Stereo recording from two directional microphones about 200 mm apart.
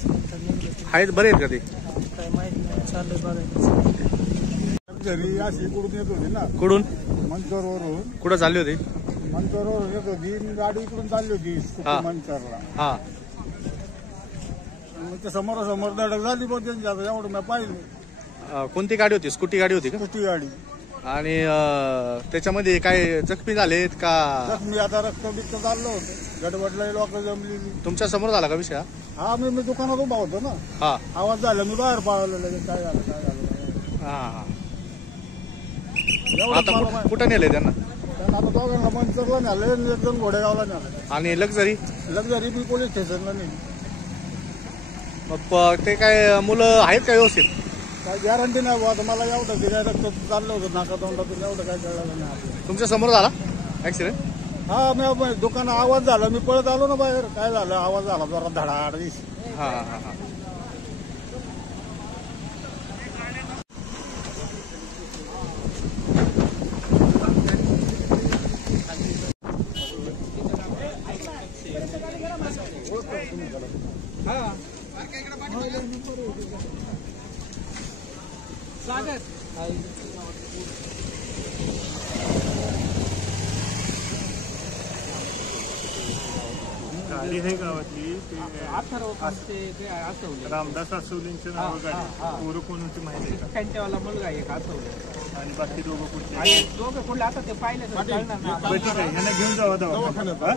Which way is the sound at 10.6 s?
15° right (ahead or behind).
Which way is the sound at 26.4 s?
15° right (ahead or behind).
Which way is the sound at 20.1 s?
15° right (ahead or behind).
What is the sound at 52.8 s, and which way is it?
Speech, centre (ahead or behind).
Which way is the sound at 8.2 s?
Centre (ahead or behind).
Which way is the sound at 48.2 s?
15° right (ahead or behind).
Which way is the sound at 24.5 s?
15° right (ahead or behind).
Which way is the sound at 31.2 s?
15° right (ahead or behind).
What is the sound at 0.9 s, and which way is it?
A man's voice, 10° right (ahead or behind).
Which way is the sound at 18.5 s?
Centre (ahead or behind).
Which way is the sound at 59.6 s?
Centre (ahead or behind).